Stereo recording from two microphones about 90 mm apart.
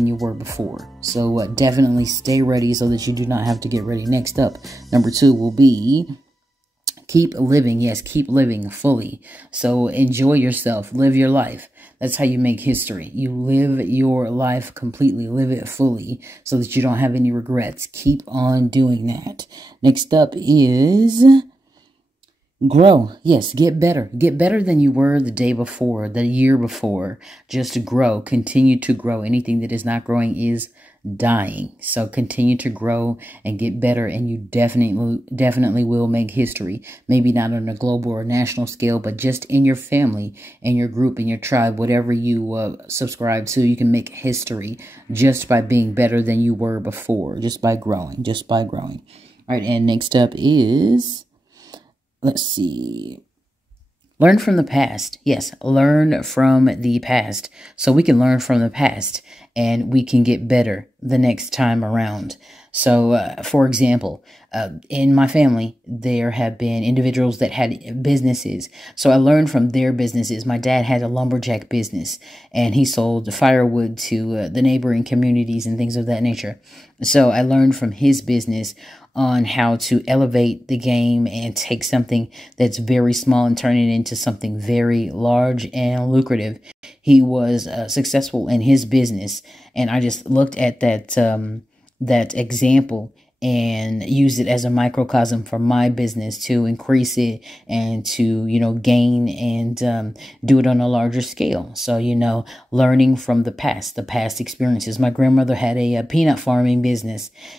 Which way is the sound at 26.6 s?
5° right (ahead or behind).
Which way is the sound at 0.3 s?
35° right (ahead or behind).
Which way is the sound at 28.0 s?
15° right (ahead or behind).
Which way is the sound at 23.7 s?
35° right (ahead or behind).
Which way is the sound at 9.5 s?
10° right (ahead or behind).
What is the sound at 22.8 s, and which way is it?
Speech, 55° right (ahead or behind).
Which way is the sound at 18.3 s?
45° right (ahead or behind).